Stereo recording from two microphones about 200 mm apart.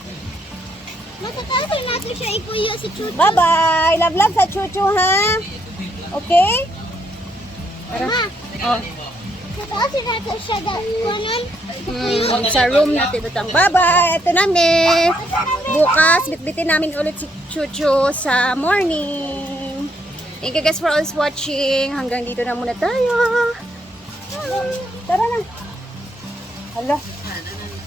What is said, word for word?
Matatapal natin siya ikuya sa Chuchu. Bye-bye! Love love sa Chuchu, ha? Okay? Ma! Oh. Matatapal natin siya kunan. Hmm, sa room natin butang. Bye-bye! Ito namin. Bukas, bitbitin namin ulit si Chuchu sa morning. Thank you guys for always watching. Hanggang dito na muna tayo. Tara na. Hala.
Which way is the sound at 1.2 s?
25° left (ahead or behind).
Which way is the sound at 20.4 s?
5° left (ahead or behind).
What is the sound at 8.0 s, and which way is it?
A child's voice, 20° left (ahead or behind).